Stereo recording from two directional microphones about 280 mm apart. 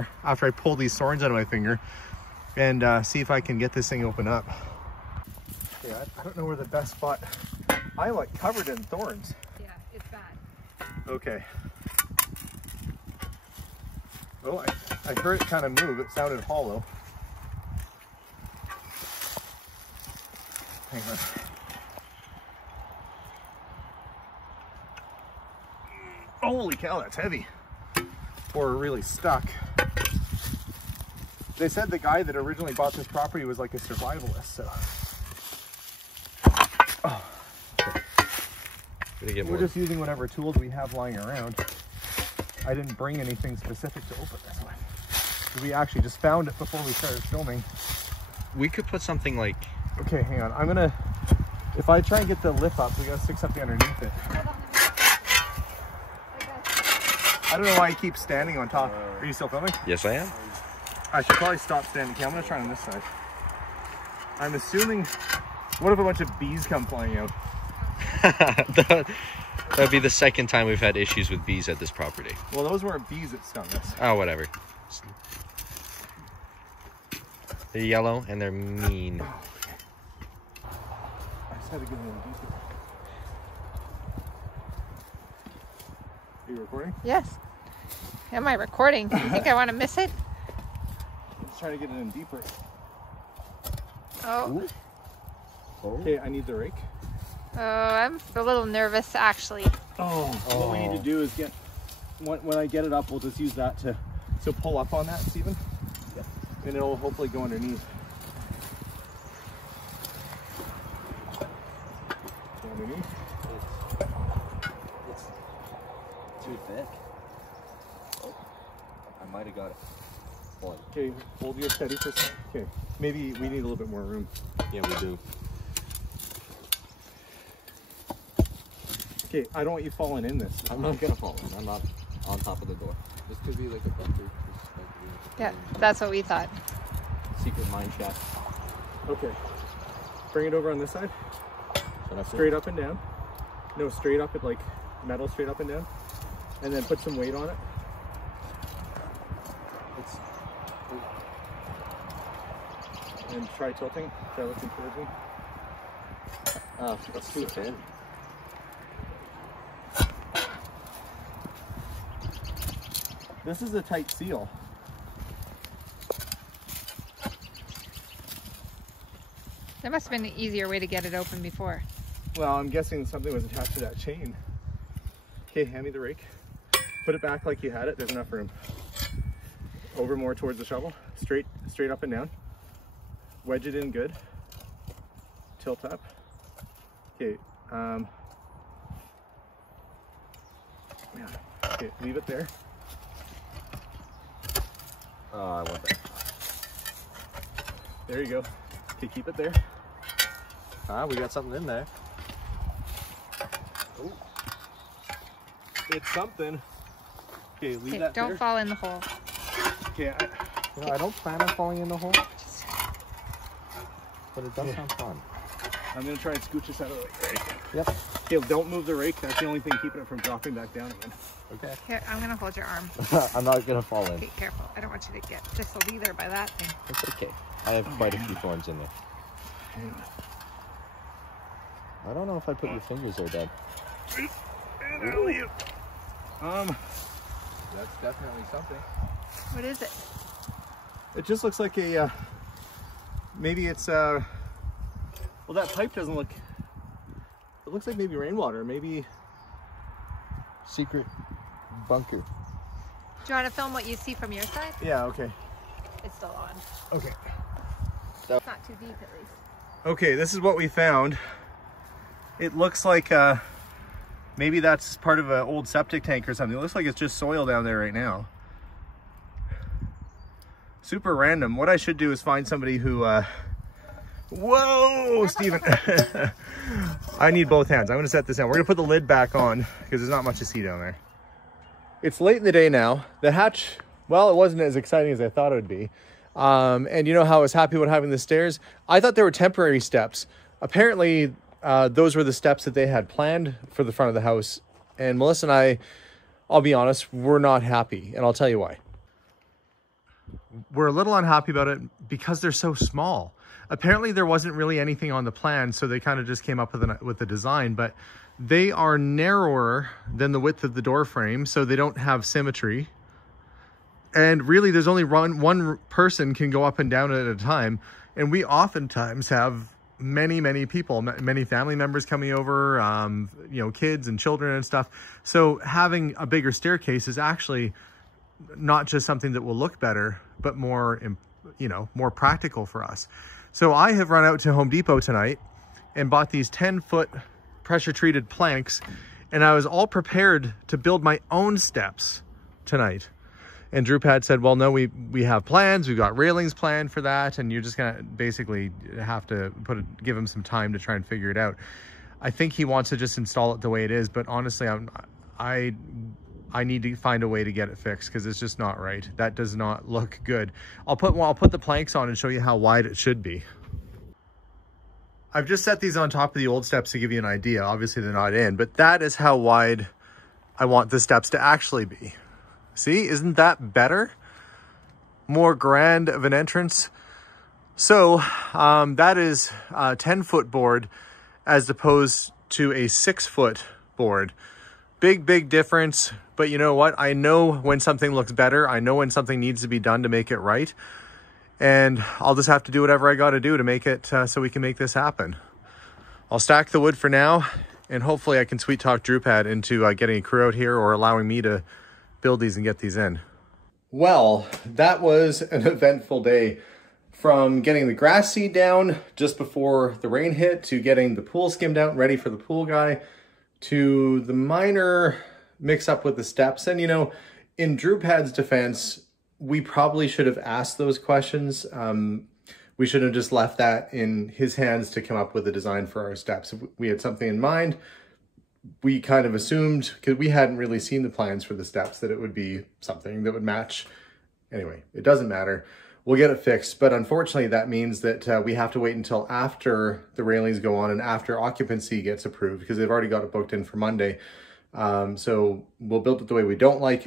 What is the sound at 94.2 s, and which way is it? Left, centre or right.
Speech, centre.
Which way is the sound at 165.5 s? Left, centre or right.
Centre.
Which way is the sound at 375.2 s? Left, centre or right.
Centre.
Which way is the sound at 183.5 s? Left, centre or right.
Centre.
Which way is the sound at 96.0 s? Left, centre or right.
Centre.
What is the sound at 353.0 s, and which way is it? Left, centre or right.
Speech, centre.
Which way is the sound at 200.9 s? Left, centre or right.
Centre.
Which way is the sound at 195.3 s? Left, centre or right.
Centre.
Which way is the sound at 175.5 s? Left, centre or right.
Centre.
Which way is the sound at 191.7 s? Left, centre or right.
Centre.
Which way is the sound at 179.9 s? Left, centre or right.
Centre.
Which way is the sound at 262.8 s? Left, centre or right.
Centre.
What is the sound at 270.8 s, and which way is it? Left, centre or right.
A man's voice, centre.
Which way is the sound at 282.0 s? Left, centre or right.
Centre.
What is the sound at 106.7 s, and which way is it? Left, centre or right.
Speech, centre.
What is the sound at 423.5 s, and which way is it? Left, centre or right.
Speech, centre.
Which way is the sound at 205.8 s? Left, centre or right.
Centre.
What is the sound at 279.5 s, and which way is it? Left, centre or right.
Speech, right.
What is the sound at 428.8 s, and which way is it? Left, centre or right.
Speech, centre.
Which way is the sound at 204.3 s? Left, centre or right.
Centre.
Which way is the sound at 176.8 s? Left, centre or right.
Centre.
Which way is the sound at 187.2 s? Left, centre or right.
Centre.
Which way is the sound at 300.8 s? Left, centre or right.
Centre.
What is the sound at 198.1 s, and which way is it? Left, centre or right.
Speech, centre.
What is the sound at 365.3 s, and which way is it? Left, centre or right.
Speech, centre.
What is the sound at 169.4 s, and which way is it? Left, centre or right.
Speech, centre.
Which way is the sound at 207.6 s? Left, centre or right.
Centre.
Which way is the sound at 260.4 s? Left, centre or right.
Centre.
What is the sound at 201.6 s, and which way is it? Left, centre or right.
Speech, centre.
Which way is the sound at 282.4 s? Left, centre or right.
Centre.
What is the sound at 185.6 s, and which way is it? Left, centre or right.
Speech, centre.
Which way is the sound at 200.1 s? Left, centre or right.
Centre.